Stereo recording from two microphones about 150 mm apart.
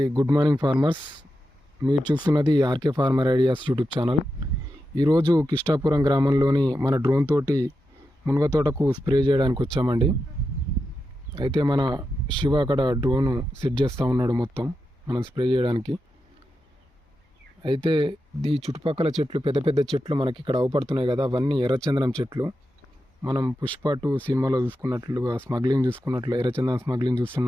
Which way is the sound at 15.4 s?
35° right (ahead or behind).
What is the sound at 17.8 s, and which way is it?
Speech, 35° right (ahead or behind).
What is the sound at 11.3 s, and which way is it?
Speech, 30° right (ahead or behind).